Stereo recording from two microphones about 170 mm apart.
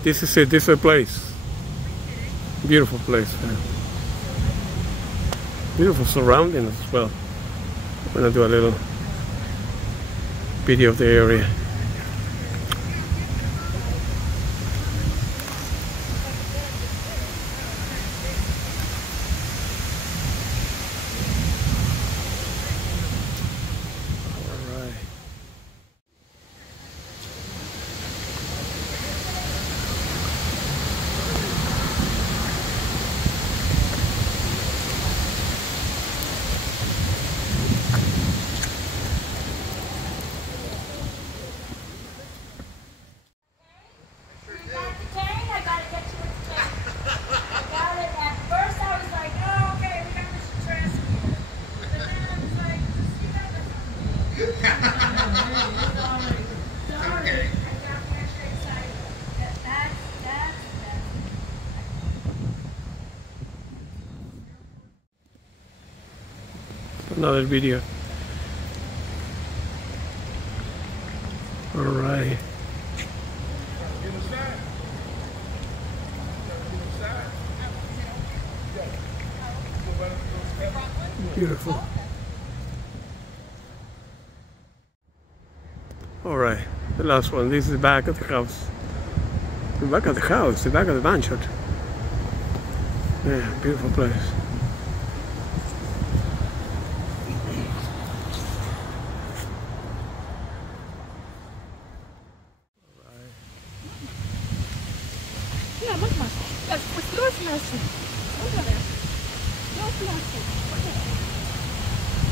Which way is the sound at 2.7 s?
15° right (ahead or behind).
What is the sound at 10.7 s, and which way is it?
Speech, 10° right (ahead or behind).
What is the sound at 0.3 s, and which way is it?
Speech, 10° right (ahead or behind).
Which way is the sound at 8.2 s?
15° right (ahead or behind).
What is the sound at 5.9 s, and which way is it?
Speech, 15° right (ahead or behind).